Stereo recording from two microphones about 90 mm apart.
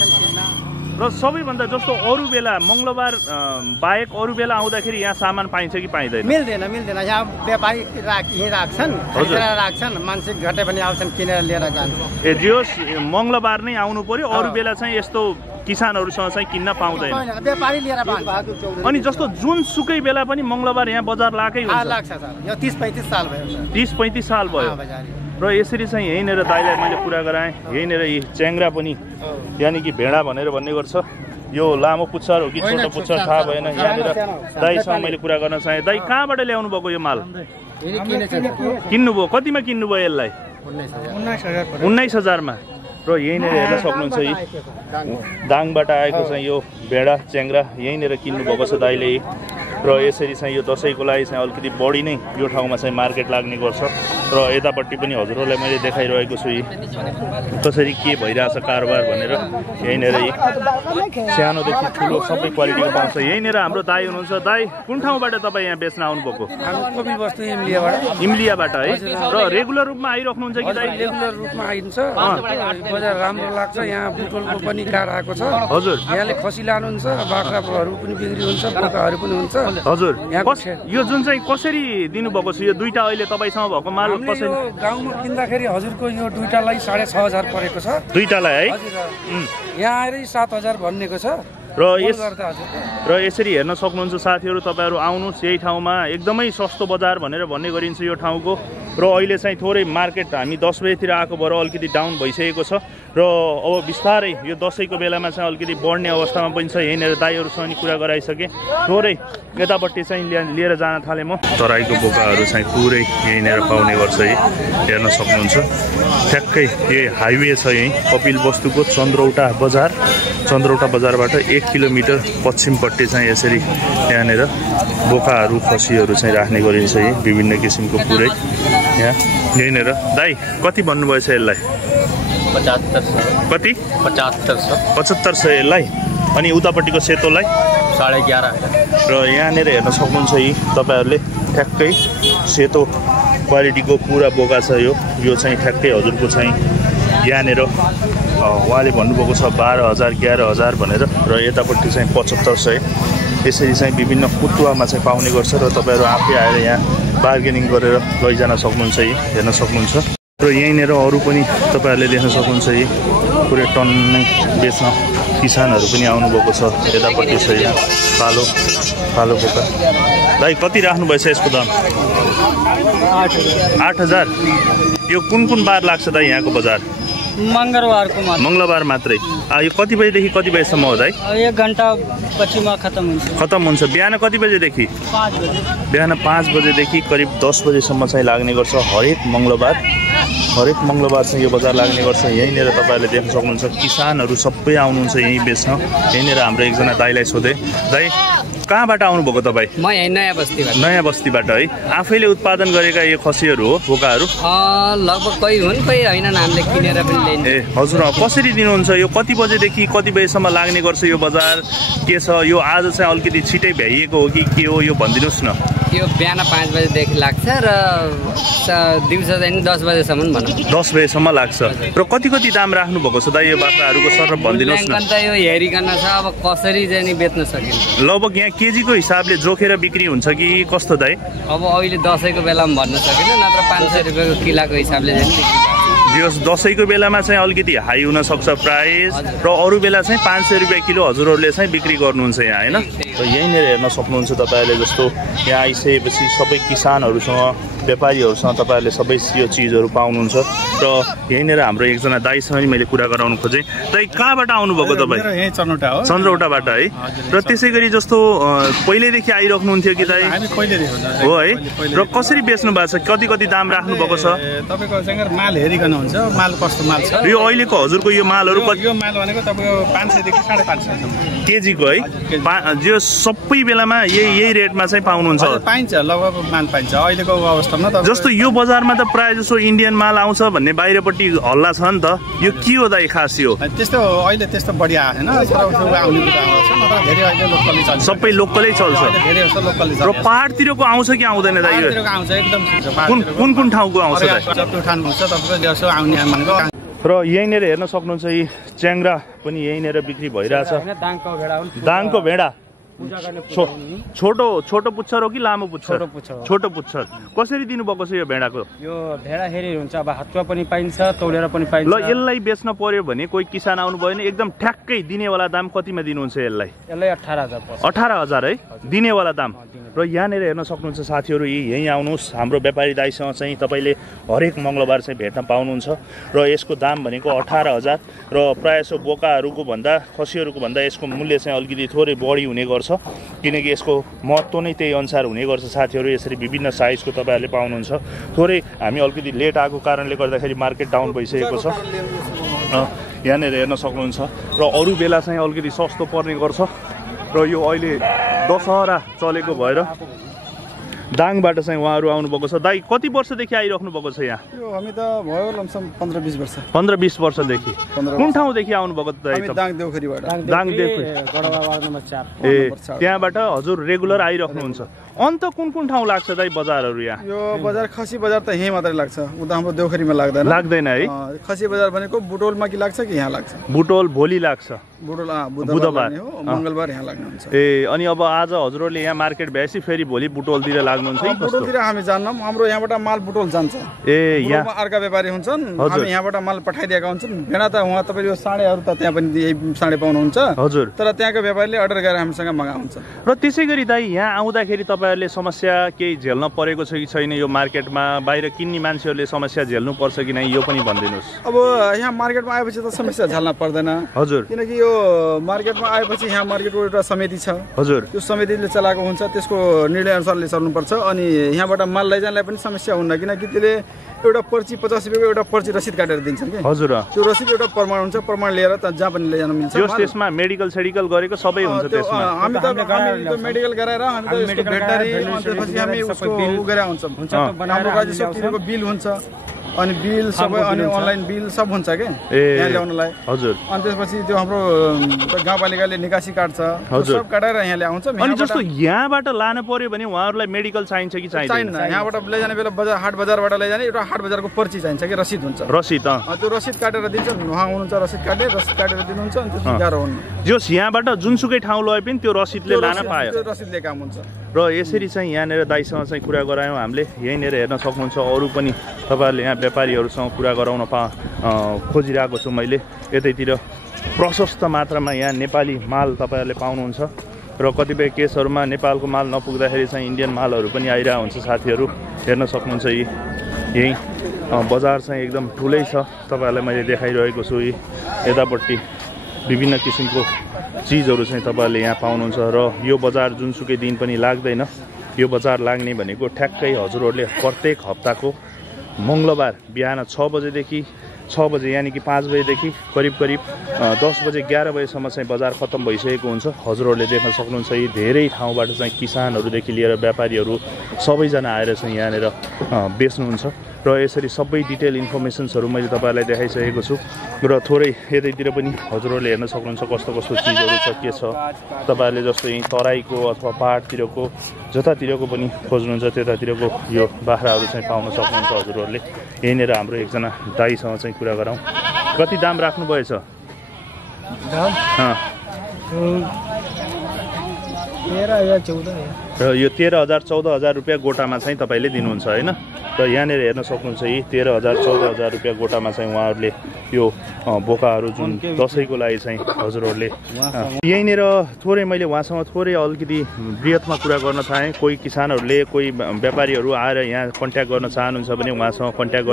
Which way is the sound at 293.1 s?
35° right (ahead or behind).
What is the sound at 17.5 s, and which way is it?
Speech, 15° right (ahead or behind).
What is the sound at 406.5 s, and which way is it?
Speech, 25° right (ahead or behind).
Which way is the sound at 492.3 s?
25° left (ahead or behind).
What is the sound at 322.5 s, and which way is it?
Speech, centre (ahead or behind).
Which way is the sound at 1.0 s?
20° left (ahead or behind).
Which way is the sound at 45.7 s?
5° left (ahead or behind).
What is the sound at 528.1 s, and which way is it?
Speech, 20° right (ahead or behind).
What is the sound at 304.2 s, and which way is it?
Speech, 20° left (ahead or behind).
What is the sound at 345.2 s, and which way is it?
Speech, centre (ahead or behind).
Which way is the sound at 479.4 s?
20° left (ahead or behind).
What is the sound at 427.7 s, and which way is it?
Speech, 20° right (ahead or behind).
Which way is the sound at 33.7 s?
20° right (ahead or behind).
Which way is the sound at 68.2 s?
20° left (ahead or behind).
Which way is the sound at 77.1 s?
15° right (ahead or behind).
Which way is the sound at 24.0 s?
15° left (ahead or behind).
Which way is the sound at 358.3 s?
15° left (ahead or behind).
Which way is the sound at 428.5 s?
15° left (ahead or behind).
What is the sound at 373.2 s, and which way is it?
Speech, 15° left (ahead or behind).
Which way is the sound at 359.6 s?
Centre (ahead or behind).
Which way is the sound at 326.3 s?
15° right (ahead or behind).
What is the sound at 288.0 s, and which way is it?
Speech, 30° right (ahead or behind).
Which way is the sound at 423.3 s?
20° left (ahead or behind).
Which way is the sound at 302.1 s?
5° left (ahead or behind).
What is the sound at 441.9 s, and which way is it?
A man's voice, 10° right (ahead or behind).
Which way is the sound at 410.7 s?
25° right (ahead or behind).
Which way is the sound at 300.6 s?
25° right (ahead or behind).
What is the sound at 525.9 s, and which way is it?
Speech, 20° right (ahead or behind).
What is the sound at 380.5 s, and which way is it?
A man's voice, 25° left (ahead or behind).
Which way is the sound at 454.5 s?
15° left (ahead or behind).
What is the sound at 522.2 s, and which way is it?
Speech, 25° left (ahead or behind).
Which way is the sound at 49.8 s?
20° right (ahead or behind).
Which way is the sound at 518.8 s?
15° left (ahead or behind).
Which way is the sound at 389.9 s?
25° left (ahead or behind).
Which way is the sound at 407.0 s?
Centre (ahead or behind).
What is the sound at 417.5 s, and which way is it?
Speech, 20° right (ahead or behind).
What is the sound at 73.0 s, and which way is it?
A man's voice, 20° left (ahead or behind).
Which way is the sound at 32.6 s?
15° right (ahead or behind).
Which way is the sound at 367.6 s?
5° left (ahead or behind).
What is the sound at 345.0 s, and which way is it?
Speech, 20° right (ahead or behind).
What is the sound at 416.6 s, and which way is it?
Speech, 15° left (ahead or behind).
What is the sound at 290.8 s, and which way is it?
Speech, 55° right (ahead or behind).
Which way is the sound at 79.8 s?
15° left (ahead or behind).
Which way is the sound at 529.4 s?
15° left (ahead or behind).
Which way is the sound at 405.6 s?
30° right (ahead or behind).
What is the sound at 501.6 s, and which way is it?
Speech, 15° left (ahead or behind).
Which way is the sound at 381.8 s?
Centre (ahead or behind).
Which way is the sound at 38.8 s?
15° left (ahead or behind).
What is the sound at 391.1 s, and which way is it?
A man's voice, centre (ahead or behind).